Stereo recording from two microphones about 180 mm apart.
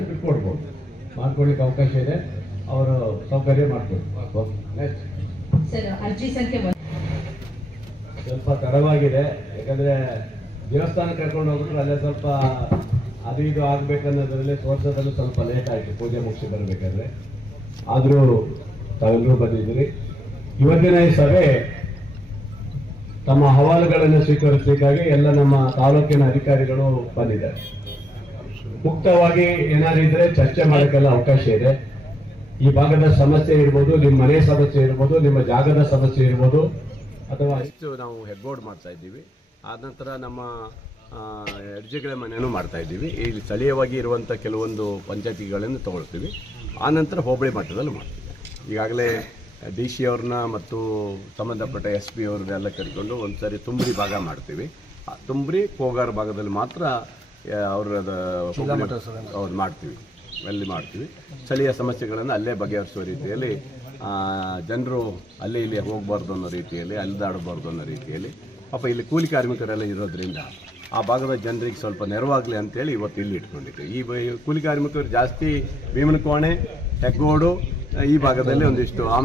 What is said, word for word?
ಕೊಡ್ಬೋದು, ಮಾಡ್ಕೊಡ್ಲಿಕ್ಕೆ ಅವಕಾಶ ಇದೆ, ಅವರು ಸೌಕರ್ಯ ಮಾಡ್ಕೊಡ್ಬೋದು. ಅರ್ಜಿ ಸಂಖ್ಯೆ ಸ್ವಲ್ಪ ತಡವಾಗಿದೆ, ಯಾಕಂದ್ರೆ ದೇವಸ್ಥಾನ ಕರ್ಕೊಂಡು ಹೋಗ್ಬಿಟ್ರೆ ಅಲ್ಲೇ ಸ್ವಲ್ಪ ಅದು ಇದು ಆಗ್ಬೇಕನ್ನೋದ್ರಲ್ಲಿ ತೋರ್ಸೋದ್ರಲ್ಲಿ ಸ್ವಲ್ಪ ಲೇಟ್ ಆಯಿತು, ಪೂಜೆ ಮುಗಿಸಿ ಬರಬೇಕಾದ್ರೆ. ಆದರೂ ತಾವೆಲ್ಲರೂ ಬಂದಿದ್ದೀರಿ. ಇವತ್ತಿನ ಈ ಸಭೆ ತಮ್ಮ ಅಹವಾಲುಗಳನ್ನು ಸ್ವೀಕರಿಸಲಿಕ್ಕಾಗಿ ಎಲ್ಲ ನಮ್ಮ ತಾಲೂಕಿನ ಅಧಿಕಾರಿಗಳು ಬಂದಿದ್ದಾರೆ. ಮುಕ್ತವಾಗಿ ಏನಾದ್ರು ಇದ್ರೆ ಚರ್ಚೆ ಮಾಡೋಕ್ಕೆಲ್ಲ ಅವಕಾಶ ಇದೆ. ಈ ಭಾಗದ ಸಮಸ್ಯೆ ಇರ್ಬೋದು, ನಿಮ್ಮ ಮನೆ ಸಮಸ್ಯೆ ಇರ್ಬೋದು, ನಿಮ್ಮ ಜಾಗದ ಸಮಸ್ಯೆ ಇರ್ಬೋದು, ಅಥವಾ ಹೆಚ್ಚು ನಾವು ಹೆಗ್ಗೋಡ್ ಮಾಡ್ತಾ ಇದ್ದೀವಿ. ಆದ ನಂತರ ನಮ್ಮ ಅರ್ಜಿಗಳ ಮನೆಯೂ ಮಾಡ್ತಾ ಇದ್ದೀವಿ. ಇಲ್ಲಿ ಸ್ಥಳೀಯವಾಗಿ ಇರುವಂಥ ಕೆಲವೊಂದು ಪಂಚಾಯತಿಗಳನ್ನು ತಗೊಳ್ತೀವಿ, ಆನಂತರ ಹೋಬಳಿ ಮಟ್ಟದಲ್ಲಿ ಮಾಡ್ತೀವಿ. ಈಗಾಗಲೇ ಡಿ ಸಿ ಅವ್ರನ್ನ ಮತ್ತು ಸಂಬಂಧಪಟ್ಟ ಎಸ್ ಪಿ ಅವ್ರನ್ನೆಲ್ಲ ಕರ್ಕೊಂಡು ಒಂದು ಸಾರಿ ತುಂಬ್ರಿ ಭಾಗ ಮಾಡ್ತೀವಿ. ತುಂಬ್ರಿ ಕೋಗಾರ ಭಾಗದಲ್ಲಿ ಮಾತ್ರ ಅವ್ರದ ಅವ್ರು ಮಾಡ್ತೀವಿ, ಅಲ್ಲಿ ಮಾಡ್ತೀವಿ. ಸ್ಥಳೀಯ ಸಮಸ್ಯೆಗಳನ್ನು ಅಲ್ಲೇ ಬಗೆಹರಿಸುವ ರೀತಿಯಲ್ಲಿ, ಜನರು ಅಲ್ಲೇ ಇಲ್ಲಿ ಹೋಗಬಾರ್ದು ಅನ್ನೋ ರೀತಿಯಲ್ಲಿ, ಅಲ್ಲಿದಾಡಬಾರ್ದು ಅನ್ನೋ ರೀತಿಯಲ್ಲಿ, ಪಾಪ ಇಲ್ಲಿ ಕೂಲಿ ಕಾರ್ಮಿಕರೆಲ್ಲ ಇರೋದ್ರಿಂದ ಆ ಭಾಗದ ಜನರಿಗೆ ಸ್ವಲ್ಪ ನೆರವಾಗಲಿ ಅಂತೇಳಿ ಇವತ್ತು ಇಲ್ಲಿ ಇಟ್ಕೊಂಡಿದ್ದೀವಿ. ಈ ಕೂಲಿ ಕಾರ್ಮಿಕರು ಜಾಸ್ತಿ ಭೀಮನಕೋಣೆ, ಹೆಗ್ಗೋಡು ಈ ಭಾಗದಲ್ಲಿ ಒಂದಿಷ್ಟು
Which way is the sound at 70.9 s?
20° left (ahead or behind).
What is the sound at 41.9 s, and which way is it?
Speech, 10° left (ahead or behind).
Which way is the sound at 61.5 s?
15° left (ahead or behind).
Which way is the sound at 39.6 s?
15° left (ahead or behind).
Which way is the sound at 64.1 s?
20° left (ahead or behind).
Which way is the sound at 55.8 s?
5° left (ahead or behind).